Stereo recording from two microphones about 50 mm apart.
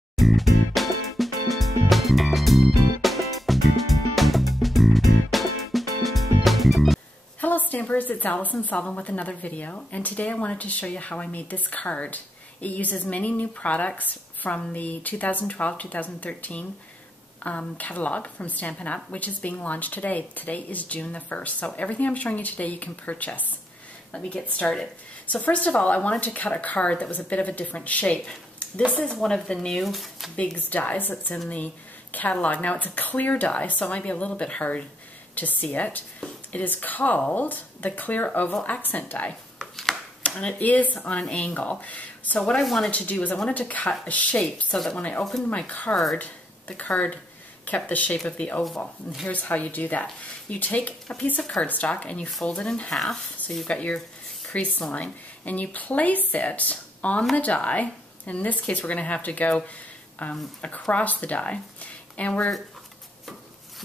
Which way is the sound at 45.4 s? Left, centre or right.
Left.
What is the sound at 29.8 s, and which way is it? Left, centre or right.
Speech, centre.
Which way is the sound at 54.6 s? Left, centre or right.
Left.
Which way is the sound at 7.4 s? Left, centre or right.
Left.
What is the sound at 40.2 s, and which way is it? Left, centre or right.
Speech, left.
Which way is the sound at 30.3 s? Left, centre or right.
Left.